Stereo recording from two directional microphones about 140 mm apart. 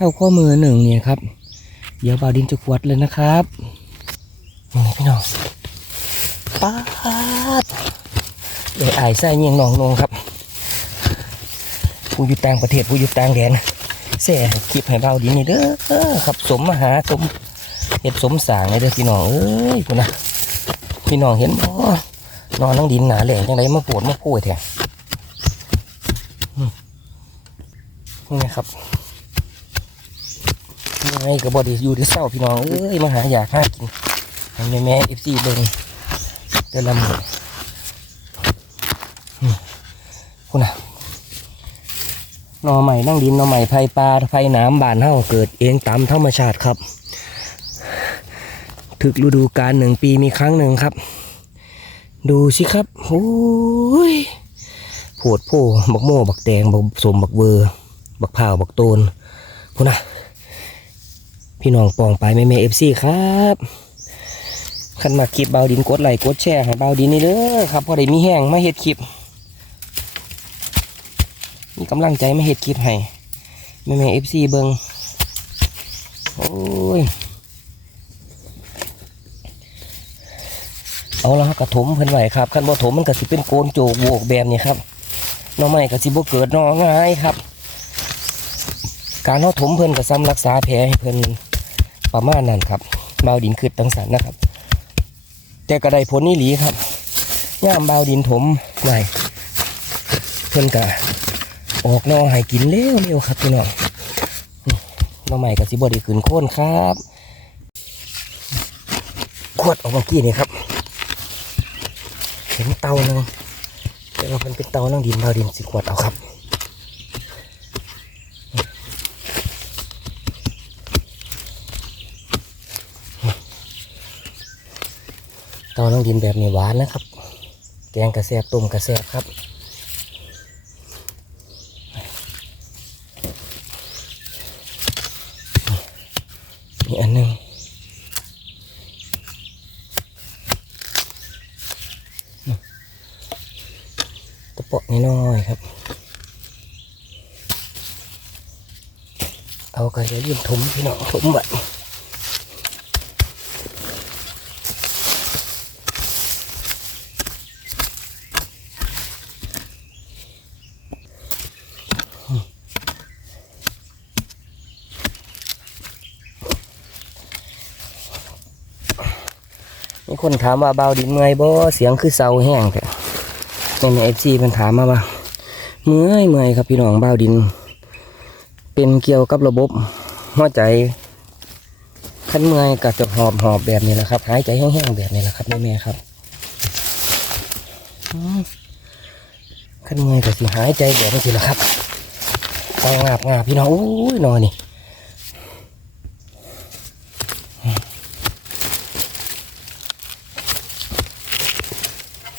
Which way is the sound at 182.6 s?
25° left (ahead or behind).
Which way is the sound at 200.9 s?
15° left (ahead or behind).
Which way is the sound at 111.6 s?
55° left (ahead or behind).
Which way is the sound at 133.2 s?
60° left (ahead or behind).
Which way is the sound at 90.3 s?
50° left (ahead or behind).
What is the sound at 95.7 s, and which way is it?
Speech, 45° left (ahead or behind).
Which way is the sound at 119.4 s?
80° left.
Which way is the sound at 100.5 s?
85° left.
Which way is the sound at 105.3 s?
40° left (ahead or behind).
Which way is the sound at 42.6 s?
45° left (ahead or behind).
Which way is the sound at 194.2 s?
30° left (ahead or behind).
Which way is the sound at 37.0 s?
15° left (ahead or behind).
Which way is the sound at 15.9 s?
35° left (ahead or behind).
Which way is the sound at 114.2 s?
20° left (ahead or behind).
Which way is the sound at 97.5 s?
70° left (ahead or behind).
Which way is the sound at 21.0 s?
40° left (ahead or behind).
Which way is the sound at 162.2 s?
25° left (ahead or behind).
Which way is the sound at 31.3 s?
25° left (ahead or behind).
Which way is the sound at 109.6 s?
15° left (ahead or behind).